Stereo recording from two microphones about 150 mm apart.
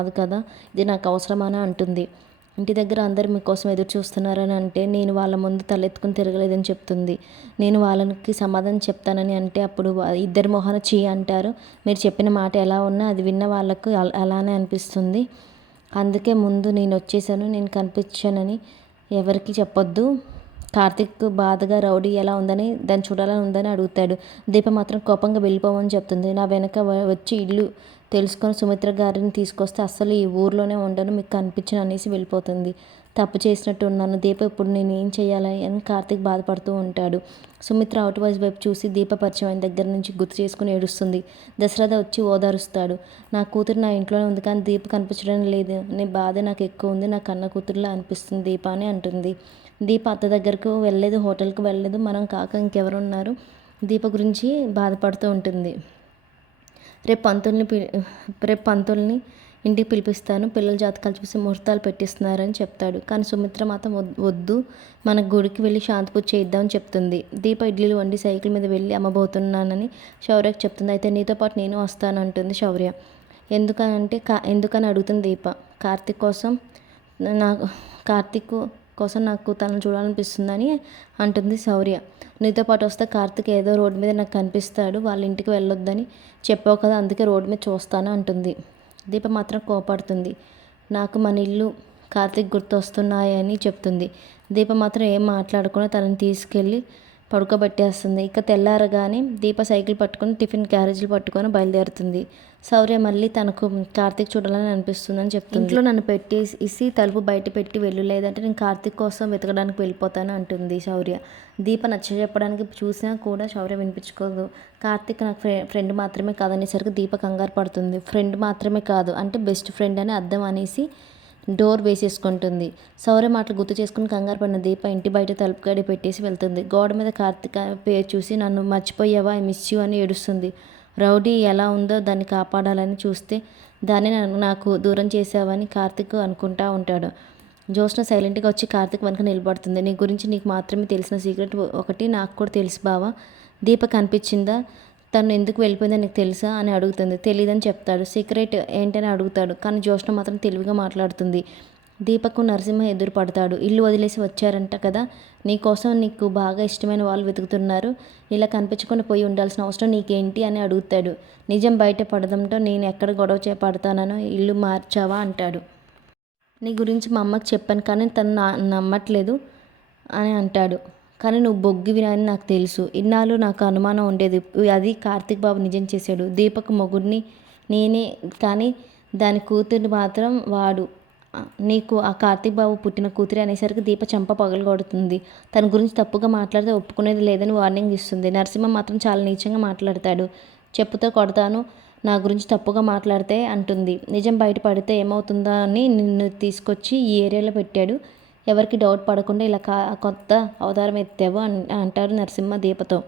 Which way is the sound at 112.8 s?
45° right (ahead or behind).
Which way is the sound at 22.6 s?
40° right (ahead or behind).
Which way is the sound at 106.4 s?
30° right (ahead or behind).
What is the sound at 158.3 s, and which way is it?
A woman's voice, 45° right (ahead or behind).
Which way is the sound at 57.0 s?
55° right (ahead or behind).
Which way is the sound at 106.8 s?
55° right (ahead or behind).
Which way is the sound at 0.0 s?
45° right (ahead or behind).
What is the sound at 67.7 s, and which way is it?
A woman's voice, 50° right (ahead or behind).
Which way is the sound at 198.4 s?
35° right (ahead or behind).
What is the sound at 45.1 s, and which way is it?
Speech, 40° right (ahead or behind).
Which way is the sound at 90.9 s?
45° right (ahead or behind).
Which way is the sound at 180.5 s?
50° right (ahead or behind).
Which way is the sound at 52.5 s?
65° right (ahead or behind).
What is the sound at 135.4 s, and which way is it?
A woman's voice, 50° right (ahead or behind).